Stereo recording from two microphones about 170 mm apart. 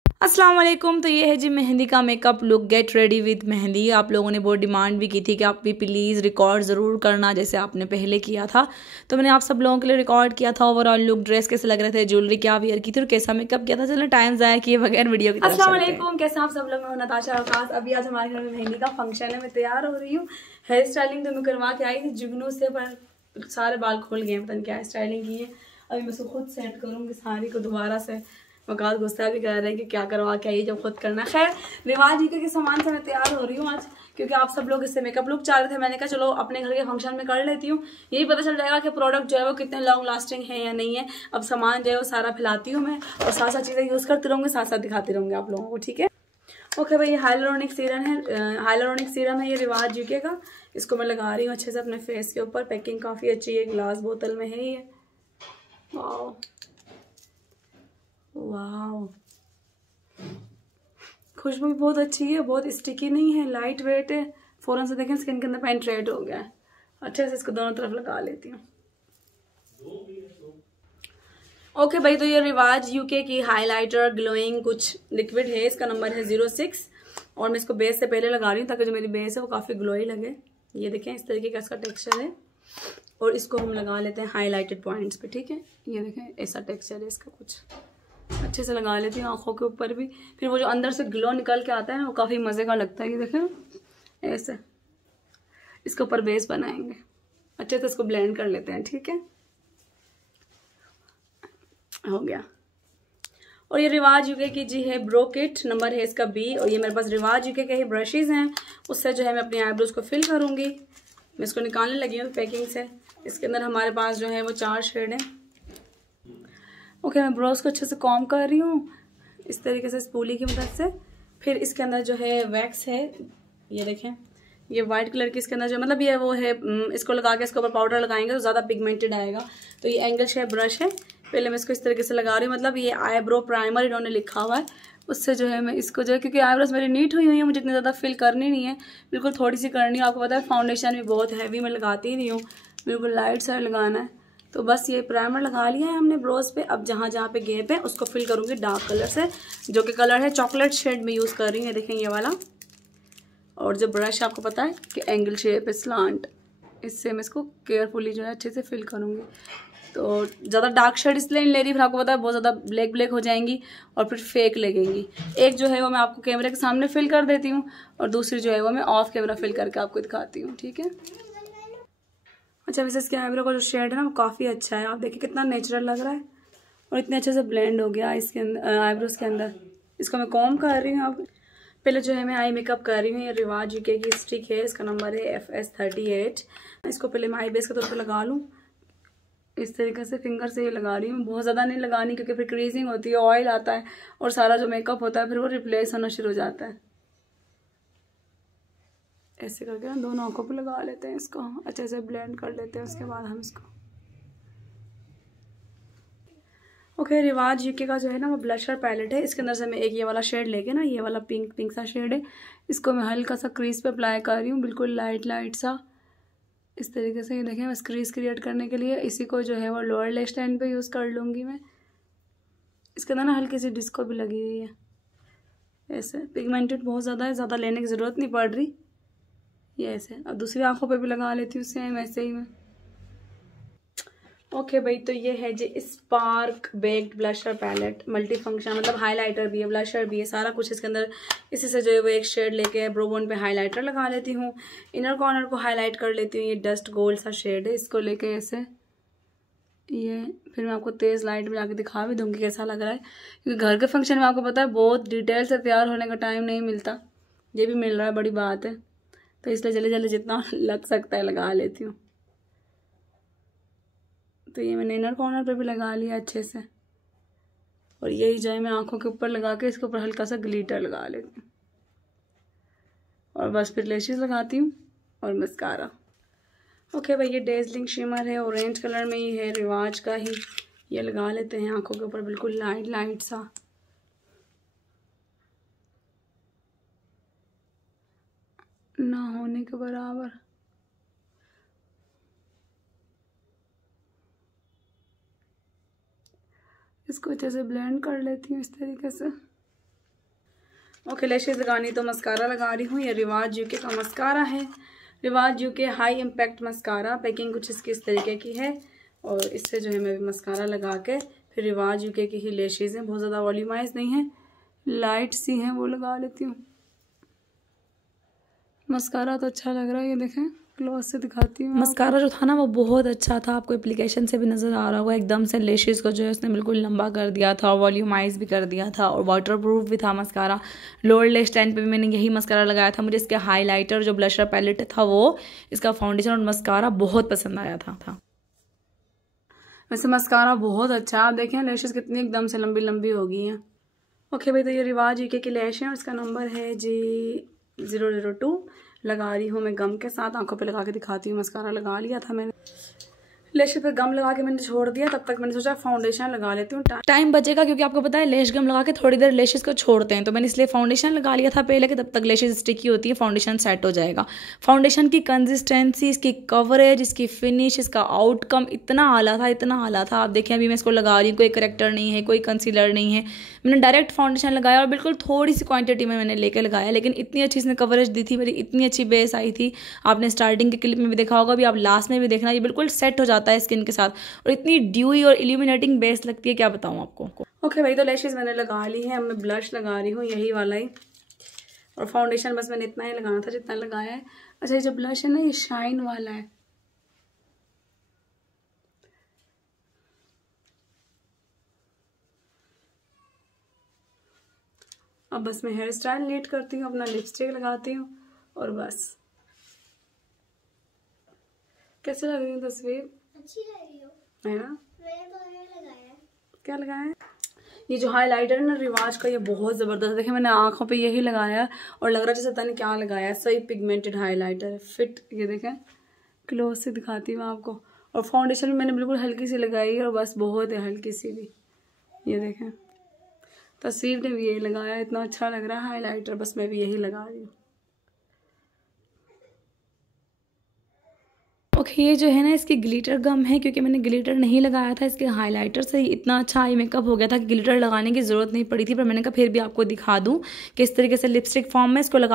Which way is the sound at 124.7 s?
Centre (ahead or behind).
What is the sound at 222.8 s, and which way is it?
A woman's voice, 5° left (ahead or behind).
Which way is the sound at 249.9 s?
Centre (ahead or behind).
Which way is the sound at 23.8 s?
Centre (ahead or behind).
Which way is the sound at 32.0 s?
15° right (ahead or behind).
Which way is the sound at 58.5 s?
10° right (ahead or behind).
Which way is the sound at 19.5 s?
10° right (ahead or behind).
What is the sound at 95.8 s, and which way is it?
Speech, 5° right (ahead or behind).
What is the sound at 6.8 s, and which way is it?
A woman's voice, 25° right (ahead or behind).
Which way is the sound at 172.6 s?
10° right (ahead or behind).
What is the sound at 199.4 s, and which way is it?
A woman's voice, 10° right (ahead or behind).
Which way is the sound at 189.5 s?
5° right (ahead or behind).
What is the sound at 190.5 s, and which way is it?
A woman's voice, 5° right (ahead or behind).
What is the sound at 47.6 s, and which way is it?
Speech, 10° right (ahead or behind).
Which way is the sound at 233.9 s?
5° left (ahead or behind).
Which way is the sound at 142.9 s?
15° right (ahead or behind).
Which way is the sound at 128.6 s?
15° right (ahead or behind).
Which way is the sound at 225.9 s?
5° left (ahead or behind).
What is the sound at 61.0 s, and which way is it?
Speech, 10° right (ahead or behind).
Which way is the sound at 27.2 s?
5° left (ahead or behind).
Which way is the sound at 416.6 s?
10° right (ahead or behind).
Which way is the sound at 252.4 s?
10° right (ahead or behind).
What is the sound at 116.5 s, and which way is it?
Speech, 5° right (ahead or behind).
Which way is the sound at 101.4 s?
5° right (ahead or behind).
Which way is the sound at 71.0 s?
10° right (ahead or behind).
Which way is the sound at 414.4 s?
10° right (ahead or behind).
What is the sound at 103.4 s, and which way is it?
Speech, 5° right (ahead or behind).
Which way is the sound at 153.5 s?
5° left (ahead or behind).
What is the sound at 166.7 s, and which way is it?
A woman's voice, centre (ahead or behind).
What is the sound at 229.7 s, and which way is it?
Speech, centre (ahead or behind).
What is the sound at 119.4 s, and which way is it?
Speech, 15° right (ahead or behind).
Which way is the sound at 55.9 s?
10° right (ahead or behind).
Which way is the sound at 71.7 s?
Centre (ahead or behind).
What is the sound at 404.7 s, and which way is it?
A woman's voice, 15° right (ahead or behind).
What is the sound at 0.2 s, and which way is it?
Speech, 15° right (ahead or behind).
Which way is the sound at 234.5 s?
Centre (ahead or behind).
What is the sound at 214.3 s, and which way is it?
Speech, 5° left (ahead or behind).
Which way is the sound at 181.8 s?
5° right (ahead or behind).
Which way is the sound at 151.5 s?
10° left (ahead or behind).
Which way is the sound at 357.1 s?
15° right (ahead or behind).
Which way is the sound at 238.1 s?
Centre (ahead or behind).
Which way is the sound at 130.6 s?
5° right (ahead or behind).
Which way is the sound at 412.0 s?
5° right (ahead or behind).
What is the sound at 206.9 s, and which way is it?
Speech, 5° left (ahead or behind).